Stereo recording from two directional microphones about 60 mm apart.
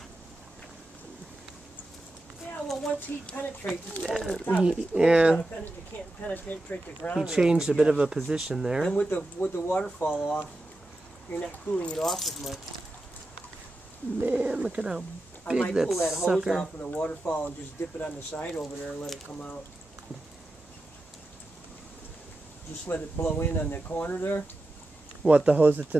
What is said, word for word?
Yeah, well, once heat penetrates, the top he, yeah, it can't penetrate the ground. He changed a bit of a position there. And with the with the waterfall off, you're not cooling it off as much. Man, look at how big I might that pull that hose sucker. off in the waterfall and just dip it on the side over there and let it come out. Just let it blow in on the corner there. What, the hose that's in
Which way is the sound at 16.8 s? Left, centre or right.
Left.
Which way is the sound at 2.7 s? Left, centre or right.
Centre.